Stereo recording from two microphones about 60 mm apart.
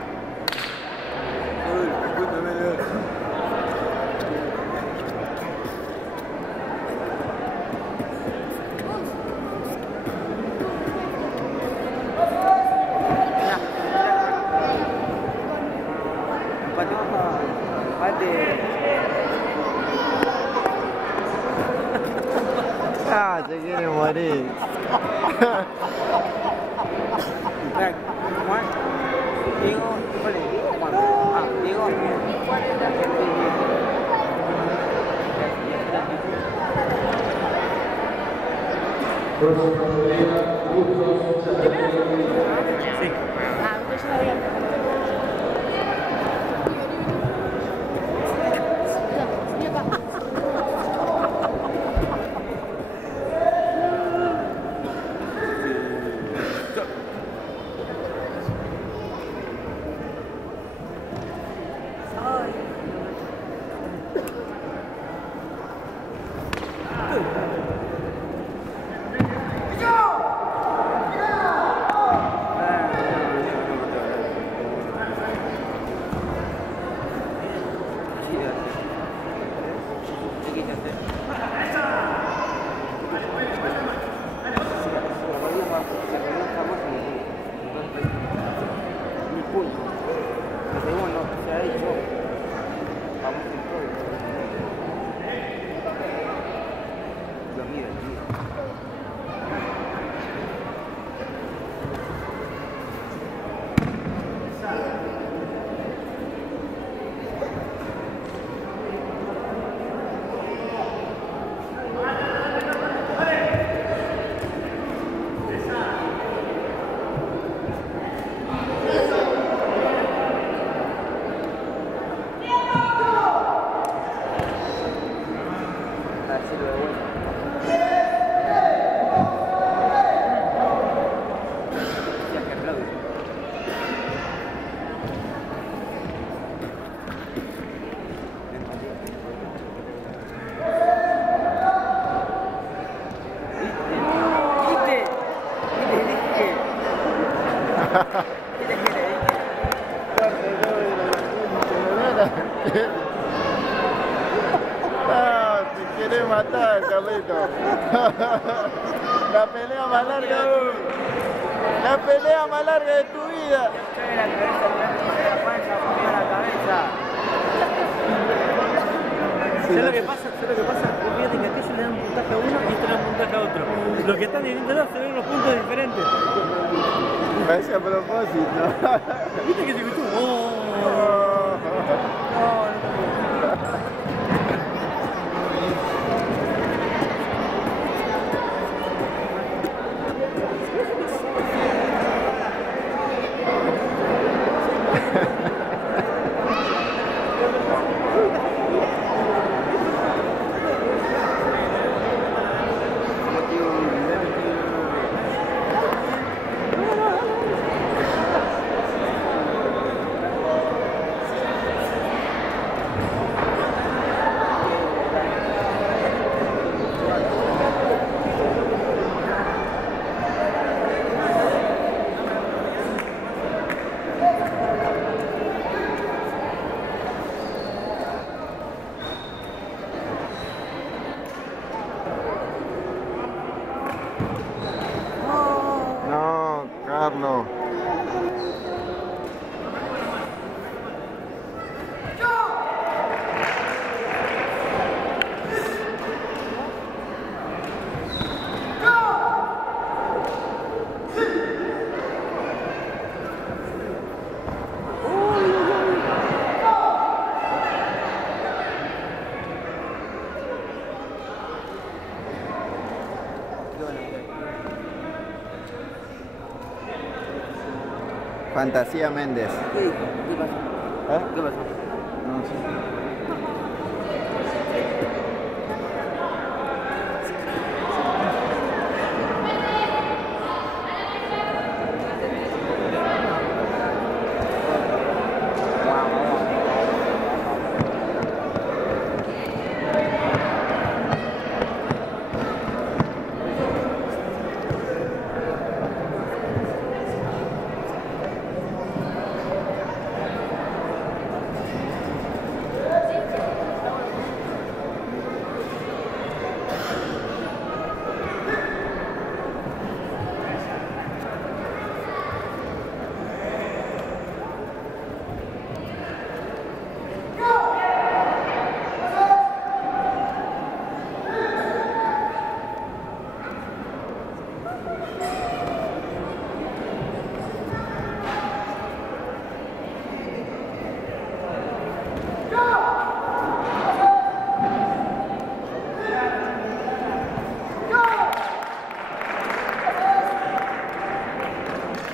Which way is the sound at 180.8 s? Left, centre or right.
Right.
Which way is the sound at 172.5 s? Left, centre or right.
Right.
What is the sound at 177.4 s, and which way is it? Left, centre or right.
A man's voice, centre.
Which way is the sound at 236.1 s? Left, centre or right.
Centre.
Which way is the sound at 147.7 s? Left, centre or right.
Centre.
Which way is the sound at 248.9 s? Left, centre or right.
Centre.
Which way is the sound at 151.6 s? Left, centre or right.
Centre.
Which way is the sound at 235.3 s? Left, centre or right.
Right.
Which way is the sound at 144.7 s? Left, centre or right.
Left.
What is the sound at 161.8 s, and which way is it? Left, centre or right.
A man's voice, centre.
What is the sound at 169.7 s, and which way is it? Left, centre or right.
Speech, right.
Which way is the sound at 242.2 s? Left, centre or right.
Centre.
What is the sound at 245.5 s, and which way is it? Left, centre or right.
Chop, centre.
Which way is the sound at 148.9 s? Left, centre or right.
Right.